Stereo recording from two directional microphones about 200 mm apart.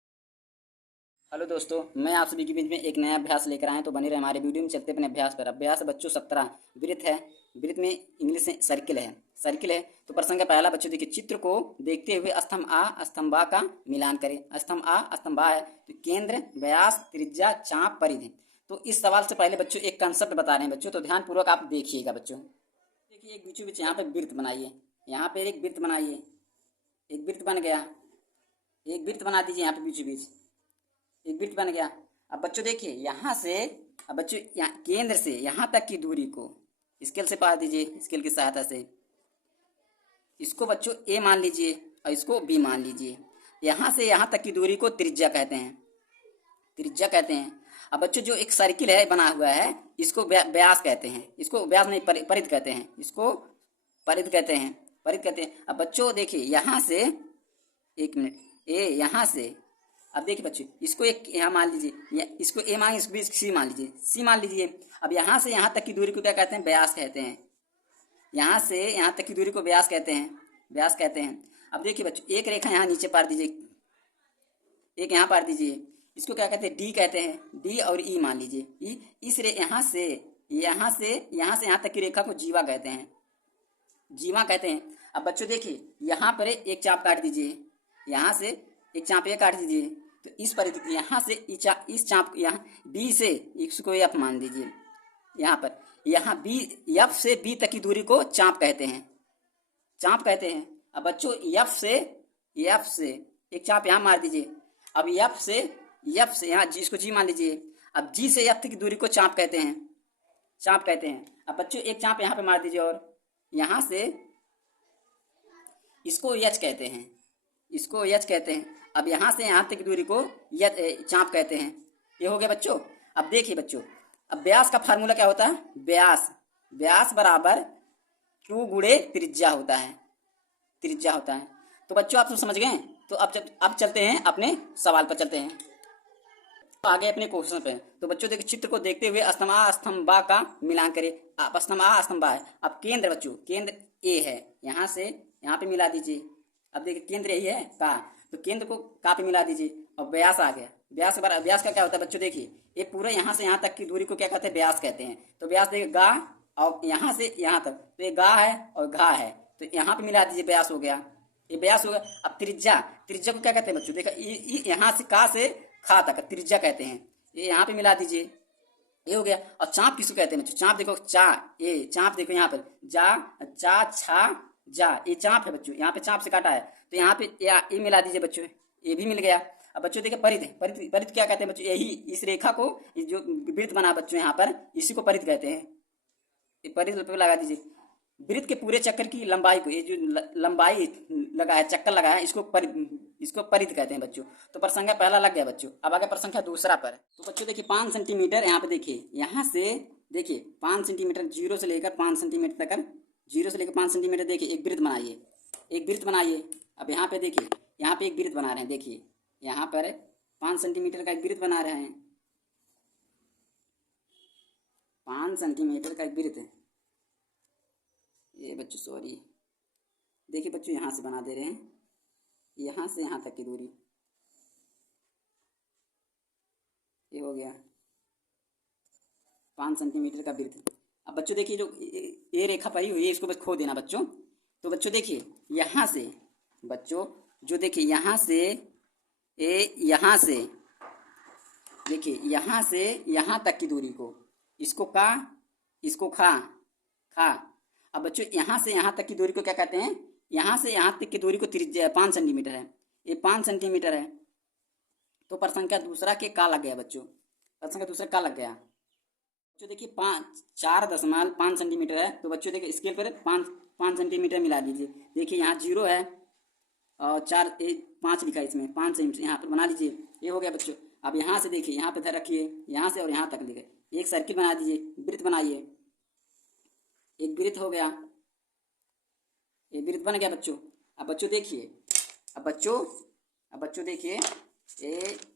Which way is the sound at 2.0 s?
20° left (ahead or behind).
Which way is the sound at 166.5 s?
40° left (ahead or behind).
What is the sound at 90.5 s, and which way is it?
A woman's voice, 25° left (ahead or behind).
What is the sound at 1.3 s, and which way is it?
Speech, centre (ahead or behind).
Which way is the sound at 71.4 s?
40° left (ahead or behind).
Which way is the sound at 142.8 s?
40° left (ahead or behind).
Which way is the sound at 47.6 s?
40° left (ahead or behind).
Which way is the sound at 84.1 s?
40° left (ahead or behind).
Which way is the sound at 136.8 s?
25° left (ahead or behind).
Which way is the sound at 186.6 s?
40° left (ahead or behind).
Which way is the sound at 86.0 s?
20° left (ahead or behind).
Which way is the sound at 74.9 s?
40° left (ahead or behind).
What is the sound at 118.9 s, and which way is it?
A woman's voice, 45° left (ahead or behind).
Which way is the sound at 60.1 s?
35° left (ahead or behind).